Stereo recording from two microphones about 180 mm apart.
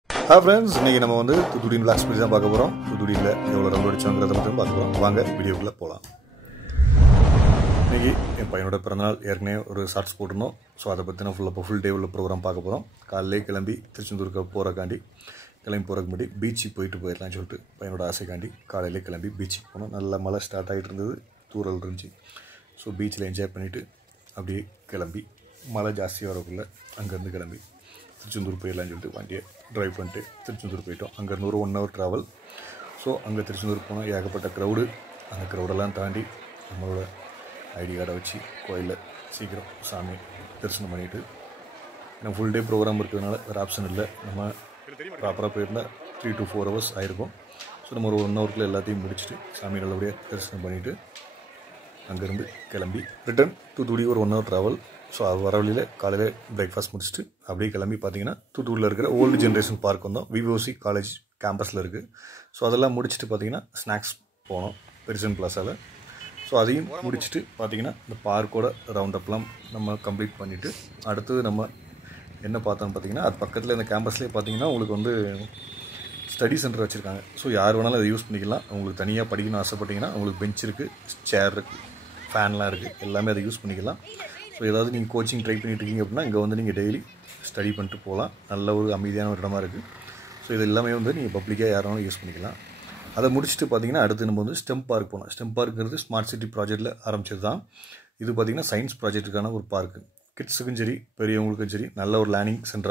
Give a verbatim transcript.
Hi friends, இன்னைக்கு நம்ம வந்து தூத்துக்குடி vlogs பத்தி தான் பார்க்க போறோம். தூத்துக்குடியில எவ்வளவு ரவுண்ட் அடிச்சோங்கறத பத்தி பார்க்க போறோம். வாங்க வீடியோக்குள்ள போலாம். இன்னைக்கு என் பையனோட பிறந்தநாள் ஏற்கனவே ஒரு ஷார்ட்ஸ் போட்டுனோம். சோ அத பத்தின ஃபுல்லா ஃபுல் டே உள்ள ப்ரோகிராம் பார்க்க போறோம். காலையில கிளம்பி திருச்செந்தூருக்கு போறக்காண்டி கிளம்பி போறதுக்கு முன்னாடி பீச்சுக்கு போயிட்டு போயிரலாம்னு சொல்லிட்டு பையனோட ஆசைக்காண்டி காலையில கிளம்பி பீச்சுக்கு போனோம். நல்ல மழை ஸ்டார்ட் ஆயிட்டு இருந்தது, தூறல் இருந்துச்சு. சோ பீச்ல என்ஜாய் பண்ணிட்டு அப்படியே கிளம்பி மழை ஜாஸ்தி வரக்குள்ள அங்க இருந்து கிளம்பி திருச்செந்தூர் போயிடலாம்னு சொல்லிட்டு வண்டியை ட்ரைவ் பண்ணிட்டு திருச்செந்தூர் போயிட்டோம். அங்கேருந்து ஒரு ஒன் ஹவர் ட்ராவல். ஸோ அங்கே திருச்செந்தூர் போனால் ஏகப்பட்ட க்ரௌடு. அந்த க்ரௌடெல்லாம் தாண்டி நம்மளோட ஐடி கார்டை வச்சு கோயிலில் சீக்கிரம் சாமி தரிசனம் பண்ணிவிட்டு நம்ம ஃபுல் டே ப்ரோக்ராம் இருக்கிறதுனால வேறு ஆப்ஷன் இல்லை. நம்ம ப்ராப்பராக போயிருந்தால் த்ரீ டு ஃபோர் ஹவர்ஸ் ஆகிருக்கும். ஸோ நம்ம ஒரு ஒன் ஹவருக்குள்ள எல்லாத்தையும் முடிச்சுட்டு சாமி நல்லபடியாக தரிசனம் பண்ணிவிட்டு அங்கேருந்து கிளம்பி ரிட்டன் தூத்துக்குடி ஒரு ஒன் ஹவர் ட்ராவல். ஸோ அது வர வழியில் காலையில் பிரேக்ஃபாஸ்ட் முடிச்சுட்டு அப்படியே கிளம்பி பார்த்தீங்கன்னா தூத்துக்குடியில் இருக்கிற ஓல்டு ஜென்ரேஷன் பார்க் வந்தோம். விவோசி காலேஜ் கேம்பஸில் இருக்குது. ஸோ அதெல்லாம் முடிச்சுட்டு பார்த்தீங்கன்னா ஸ்நாக்ஸ் போனோம் பெரிசன் பிளாஸாவில். ஸோ அதையும் முடிச்சுட்டு பார்த்தீங்கன்னா இந்த பார்க்கோட ரவுண்ட் அப்லாம் நம்ம கம்ப்ளீட் பண்ணிவிட்டு அடுத்தது நம்ம என்ன பார்த்தோம்னு பார்த்தீங்கன்னா அது பக்கத்தில் இந்த கேம்பஸ்லேயே பார்த்தீங்கன்னா உங்களுக்கு வந்து ஸ்டடி சென்டர் வச்சுருக்காங்க. ஸோ யார் வேணாலும் அதை யூஸ் பண்ணிக்கலாம். உங்களுக்கு தனியாக படிக்கணும்னு ஆசைப்பட்டீங்கன்னா உங்களுக்கு பெஞ்ச் இருக்குது, சேர் இருக்குது, ஃபேன்லாம் இருக்குது, எல்லாமே அதை யூஸ் பண்ணிக்கலாம். ஸோ ஏதாவது நீங்கள் கோச்சிங் ட்ரை பண்ணிட்டு இருக்கீங்க அப்படின்னா இங்கே வந்து நீங்கள் டெய்லி ஸ்டடி பண்ணிட்டு போகலாம். நல்ல ஒரு அமைதியான ஒரு இடமா இருக்குது. ஸோ இது எல்லாமே வந்து நீங்கள் பப்ளிக்காக யாராலும் யூஸ் பண்ணிக்கலாம். அதை முடிச்சுட்டு பார்த்தீங்கன்னா அடுத்து நம்ம வந்து ஸ்டெம் பார்க் போனோம். ஸ்டெம் பார்க்குங்கிறது ஸ்மார்ட் சிட்டி ப்ராஜெக்ட்டில் ஆரம்பிச்சது தான். இது பார்த்திங்கன்னா சயின்ஸ் ப்ராஜெக்ட்டுக்கான ஒரு பார்க்கு. கிட்ஸுக்கும் சரி பெரியவங்களுக்கும் சரி நல்ல ஒரு லேர்னிங் சென்டர்.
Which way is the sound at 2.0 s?
15° right (ahead or behind).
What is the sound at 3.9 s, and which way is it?
Speech, 15° right (ahead or behind).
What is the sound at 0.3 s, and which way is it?
Speech, 20° right (ahead or behind).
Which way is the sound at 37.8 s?
10° right (ahead or behind).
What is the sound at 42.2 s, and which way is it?
A man's voice, 10° right (ahead or behind).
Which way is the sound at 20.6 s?
25° right (ahead or behind).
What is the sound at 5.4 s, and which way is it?
Speech, 15° right (ahead or behind).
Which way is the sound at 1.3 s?
Centre (ahead or behind).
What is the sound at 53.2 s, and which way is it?
A man's voice, 15° right (ahead or behind).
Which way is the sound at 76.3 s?
10° right (ahead or behind).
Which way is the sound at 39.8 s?
10° right (ahead or behind).